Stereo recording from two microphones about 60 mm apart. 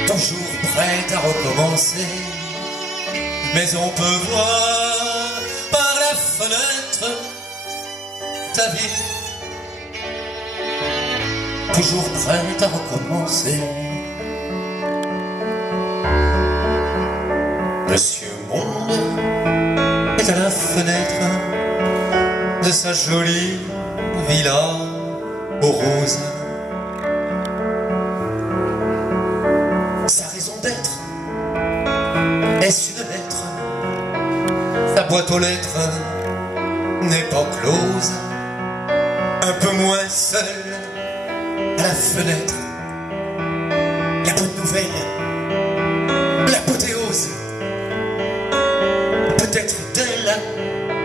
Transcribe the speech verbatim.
toujours prête à recommencer. Mais on peut voir par la fenêtre ta vie, toujours prête à recommencer. Monsieur Monde est à la fenêtre de sa jolie villa aux roses. Sa raison d'être, est-ce une lettre? Sa boîte aux lettres n'est pas close. Un peu moins seul à la fenêtre, la bonne nouvelle, l'apothéose, peut-être d'elle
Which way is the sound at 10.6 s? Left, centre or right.
Centre.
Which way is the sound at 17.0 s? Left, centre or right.
Centre.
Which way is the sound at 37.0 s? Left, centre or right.
Centre.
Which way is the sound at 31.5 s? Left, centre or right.
Centre.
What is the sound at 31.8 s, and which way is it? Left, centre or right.
Music, centre.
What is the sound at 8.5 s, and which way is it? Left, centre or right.
Music, centre.